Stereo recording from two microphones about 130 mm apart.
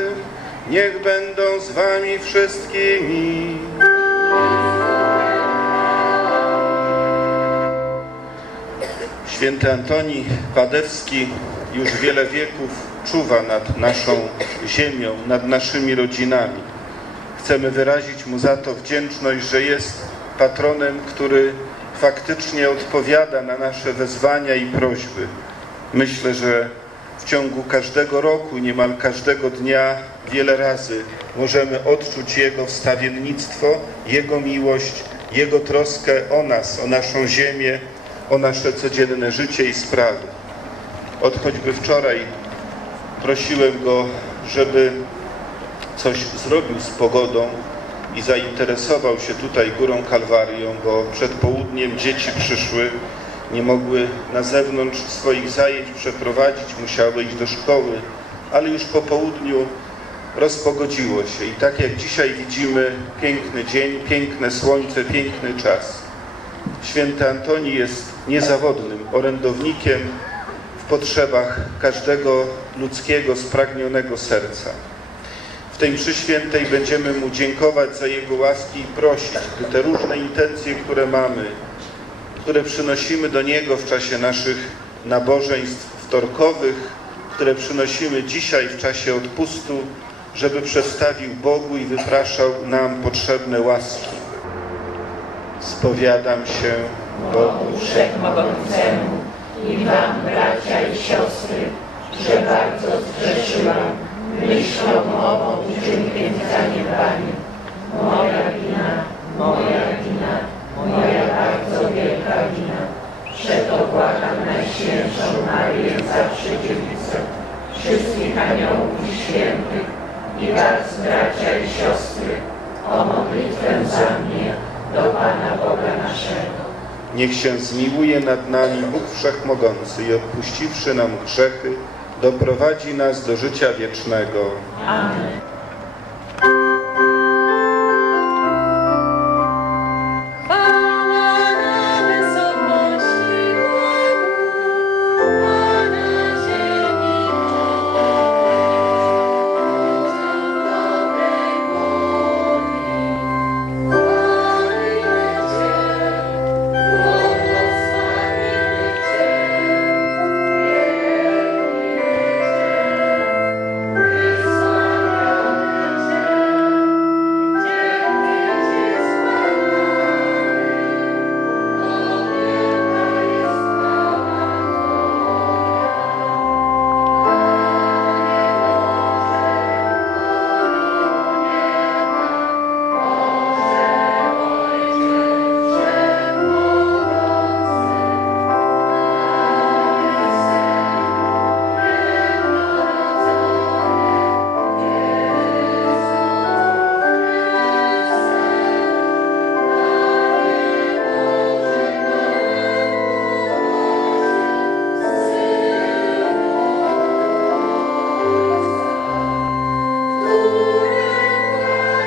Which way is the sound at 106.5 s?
5° left (ahead or behind).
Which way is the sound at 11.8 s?
5° left (ahead or behind).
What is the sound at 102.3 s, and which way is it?
A man's voice, 10° left (ahead or behind).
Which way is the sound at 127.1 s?
5° left (ahead or behind).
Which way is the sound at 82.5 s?
5° left (ahead or behind).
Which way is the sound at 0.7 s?
5° left (ahead or behind).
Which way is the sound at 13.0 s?
5° left (ahead or behind).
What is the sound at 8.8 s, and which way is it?
A man's voice, 5° left (ahead or behind).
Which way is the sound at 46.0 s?
5° left (ahead or behind).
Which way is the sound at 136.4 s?
15° left (ahead or behind).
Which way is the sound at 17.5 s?
5° left (ahead or behind).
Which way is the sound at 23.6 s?
5° left (ahead or behind).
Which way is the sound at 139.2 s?
20° left (ahead or behind).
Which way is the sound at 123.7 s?
5° left (ahead or behind).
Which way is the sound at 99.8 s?
10° left (ahead or behind).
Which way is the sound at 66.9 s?
5° left (ahead or behind).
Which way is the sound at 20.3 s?
5° left (ahead or behind).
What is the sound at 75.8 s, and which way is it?
A man's voice, 5° left (ahead or behind).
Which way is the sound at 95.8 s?
5° left (ahead or behind).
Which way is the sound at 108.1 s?
10° left (ahead or behind).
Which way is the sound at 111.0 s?
5° left (ahead or behind).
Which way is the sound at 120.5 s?
5° left (ahead or behind).